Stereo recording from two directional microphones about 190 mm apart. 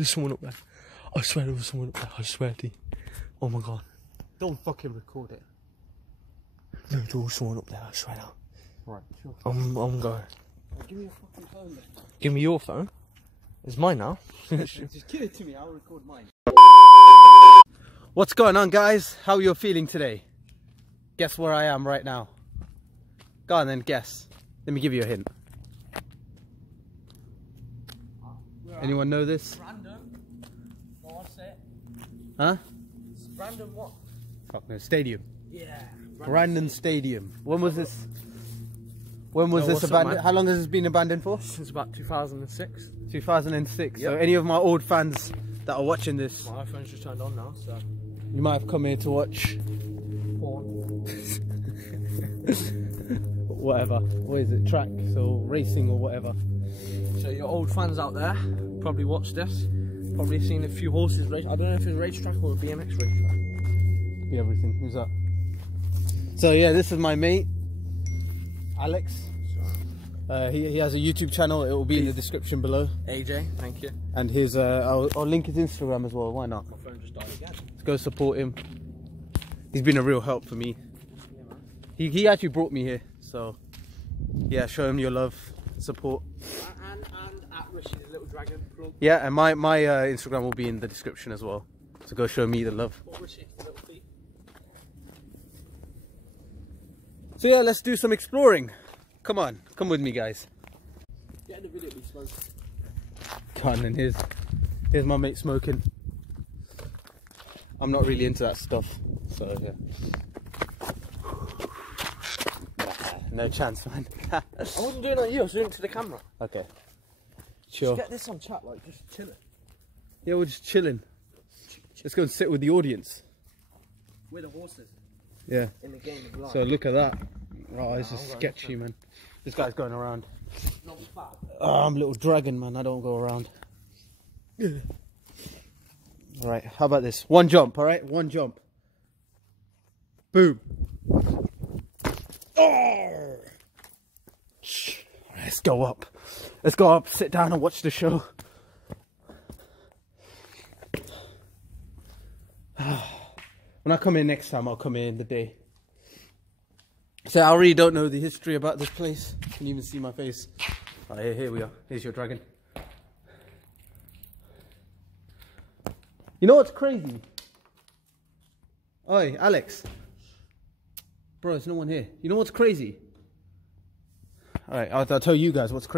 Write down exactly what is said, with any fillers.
There's someone up there. I swear there was someone up there. I swear to you. Oh my god. Don't fucking record it. No, there was someone up there. I swear now. Right, sure. I'm, I'm going. Oh, give me your fucking phone then. Give me your phone? It's mine now. Just give it to me. I'll record mine. What's going on, guys? How are you feeling today? Guess where I am right now. Go on then, guess. Let me give you a hint. Anyone know this? Random. What's it? Huh? It's random what? Fuck no. Stadium. Yeah. Brandon Stadium. When was this? When was no, this abandoned? Up, How long has this been abandoned for? Since about two thousand six. two thousand six. Yep. So any of my old fans that are watching this, my iPhone's just turned on now, so you might have come here to watch porn. Whatever. What is it? Track, so racing or whatever. So your old fans out there probably watched this. Probably seen a few horses race. I don't know if it's a racetrack or a B M X racetrack. Be everything. Who's that? So yeah, this is my mate, Alex. Uh, he, he has a YouTube channel. It will be Please. in the description below. A J, thank you. And his, uh, I'll, I'll link his Instagram as well. Why not? My phone just died again. Let's go support him. He's been a real help for me. Yeah, man. He he actually brought me here. So yeah, show him your love, support. And and at Rishy's Little Dragon plug. Yeah, and my my uh, Instagram will be in the description as well. So go show me the love. What Rishy? Little feet. So yeah, let's do some exploring. Come on, come with me, guys. Get in the video, we smoke. Come on, and here's, here's my mate smoking. I'm not really into that stuff, so yeah. Nah, no chance, man. I wasn't doing it on you, I was doing it to the camera. Okay. Sure. Just get this on chat, like, just chilling. Yeah, we're just chilling. Let's go and sit with the audience. With the horses. Yeah. In the game of life. So look at that. Oh, this is sketchy, man. This guy's going around. Oh, I'm a little dragon, man. I don't go around. Alright, how about this? One jump, alright? One jump. Boom. Oh! Let's go up. Let's go up, sit down and watch the show. When I come in next time, I'll come in the day. So I really don't know the history about this place. You can even see my face. Oh, here, here we are. Here's your dragon. You know what's crazy? Oi, Alex. Bro, there's no one here. You know what's crazy? Alright, I'll, I'll tell you guys what's crazy.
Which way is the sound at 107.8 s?
50° left (ahead or behind).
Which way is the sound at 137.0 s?
Centre (ahead or behind).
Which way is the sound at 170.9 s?
55° right (ahead or behind).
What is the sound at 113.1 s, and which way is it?
Speech, 25° right (ahead or behind).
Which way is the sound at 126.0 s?
65° right (ahead or behind).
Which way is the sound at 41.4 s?
Centre (ahead or behind).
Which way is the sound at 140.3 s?
55° right (ahead or behind).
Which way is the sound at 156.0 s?
50° left (ahead or behind).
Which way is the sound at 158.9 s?
20° right (ahead or behind).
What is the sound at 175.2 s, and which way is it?
A man's voice, 30° left (ahead or behind).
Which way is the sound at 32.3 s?
55° right (ahead or behind).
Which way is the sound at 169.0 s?
55° right (ahead or behind).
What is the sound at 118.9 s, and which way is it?
Speech, 45° right (ahead or behind).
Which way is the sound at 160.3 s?
5° right (ahead or behind).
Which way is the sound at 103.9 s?
60° left (ahead or behind).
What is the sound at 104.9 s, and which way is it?
Speech, 45° left (ahead or behind).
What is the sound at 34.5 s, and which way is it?
Speech, 55° right (ahead or behind).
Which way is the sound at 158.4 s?
Centre (ahead or behind).